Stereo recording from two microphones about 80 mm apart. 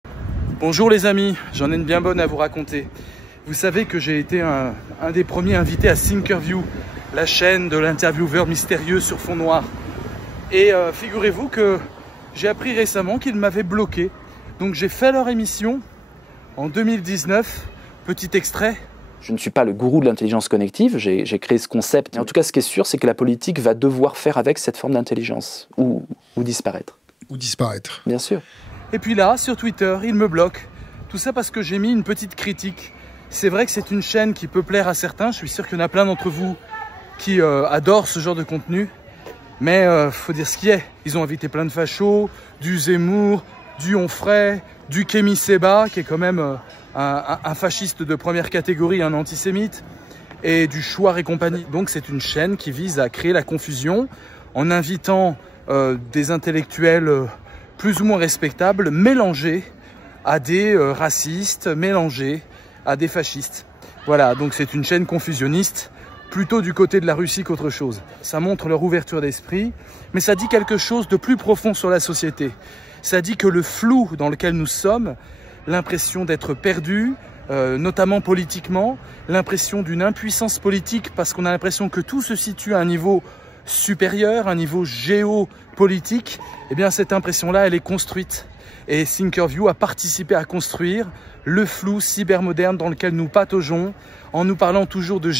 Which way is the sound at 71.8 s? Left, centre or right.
Centre.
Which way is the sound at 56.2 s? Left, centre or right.
Left.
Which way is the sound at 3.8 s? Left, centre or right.
Left.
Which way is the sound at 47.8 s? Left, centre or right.
Centre.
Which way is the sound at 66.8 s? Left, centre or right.
Centre.